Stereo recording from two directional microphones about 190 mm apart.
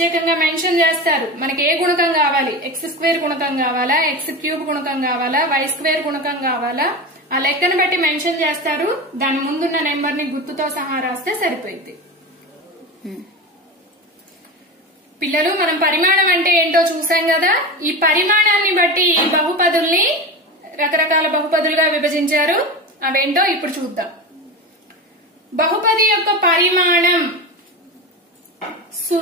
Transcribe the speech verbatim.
ప్రత్యేకంగా మెన్షన్ చేస్తారు మనకి ఏ గుణకం కావాలి, ఎక్స్ స్క్వేర్ గుణకం కావాలా, ఎక్స్ క్యూబ్ గుణకం కావాలా, వై స్క్వేర్ గుణకం కావాలా, ఆ లెక్కను బట్టి మెన్షన్ చేస్తారు. దాని ముందున్న నెంబర్ ని గుర్తుతో సహా రాస్తే సరిపోయింది. పిల్లలు మనం పరిమాణం అంటే ఏంటో చూసాం కదా. ఈ పరిమాణాన్ని బట్టి ఈ బహుపదుల్ని రకరకాల బహుపదులుగా విభజించారు. అవేంటో ఇప్పుడు చూద్దాం. బహుపది యొక్క పరిమాణం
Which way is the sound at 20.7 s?
45° right (ahead or behind).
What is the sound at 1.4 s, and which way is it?
A woman's voice, 45° right (ahead or behind).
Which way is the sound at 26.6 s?
45° right (ahead or behind).